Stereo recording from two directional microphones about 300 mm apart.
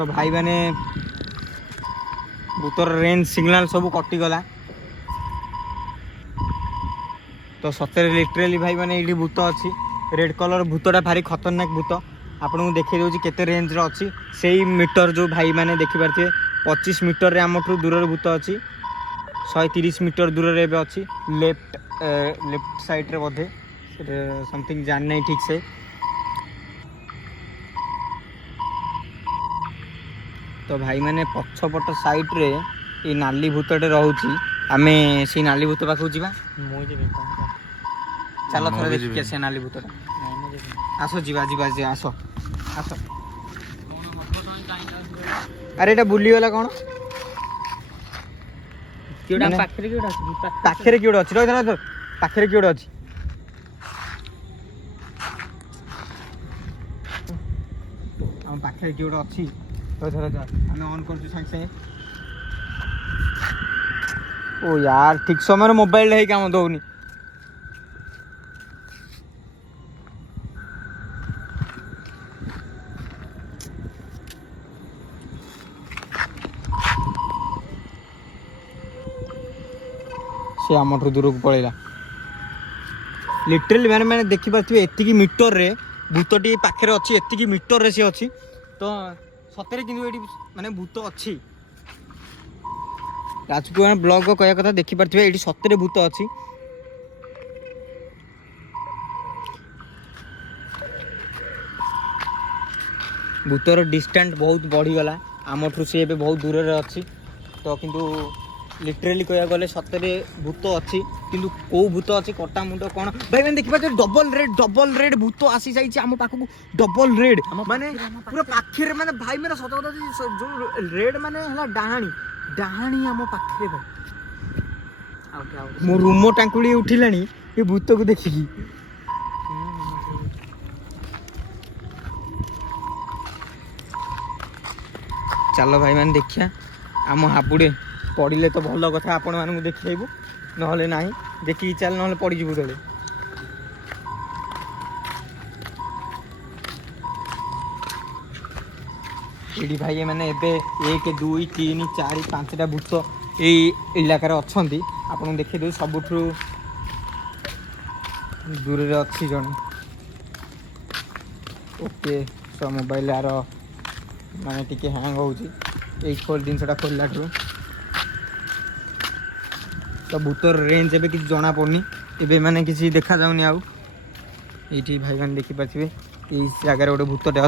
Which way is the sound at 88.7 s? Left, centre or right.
Centre.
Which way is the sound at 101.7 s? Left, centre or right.
Centre.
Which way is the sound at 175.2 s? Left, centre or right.
Centre.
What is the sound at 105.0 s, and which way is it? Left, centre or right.
A man's voice, centre.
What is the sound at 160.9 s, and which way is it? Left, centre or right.
Walk, centre.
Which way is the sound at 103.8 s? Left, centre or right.
Left.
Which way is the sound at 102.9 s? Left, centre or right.
Left.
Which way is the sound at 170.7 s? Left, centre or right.
Right.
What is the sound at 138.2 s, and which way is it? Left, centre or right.
A man's voice, centre.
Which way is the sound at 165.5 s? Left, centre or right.
Centre.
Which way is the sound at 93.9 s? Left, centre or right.
Left.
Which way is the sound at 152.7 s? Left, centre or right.
Centre.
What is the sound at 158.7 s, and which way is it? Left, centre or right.
Speech, centre.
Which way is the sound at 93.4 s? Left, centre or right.
Centre.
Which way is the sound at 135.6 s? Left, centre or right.
Left.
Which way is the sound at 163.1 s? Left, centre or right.
Centre.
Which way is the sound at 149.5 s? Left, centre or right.
Centre.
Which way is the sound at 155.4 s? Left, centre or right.
Centre.